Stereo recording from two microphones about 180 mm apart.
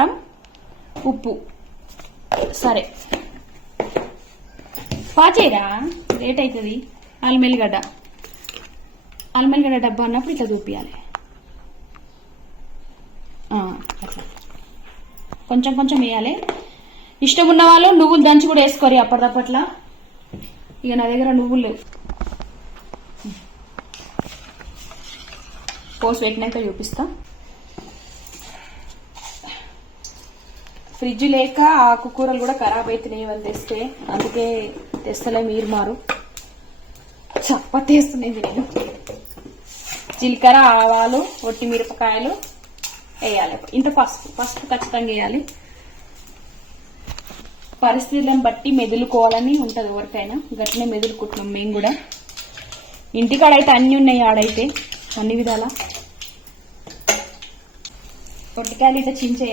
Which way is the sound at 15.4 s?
35° right (ahead or behind).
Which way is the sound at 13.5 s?
40° right (ahead or behind).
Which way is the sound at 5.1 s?
35° right (ahead or behind).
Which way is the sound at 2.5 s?
30° right (ahead or behind).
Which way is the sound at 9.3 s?
40° right (ahead or behind).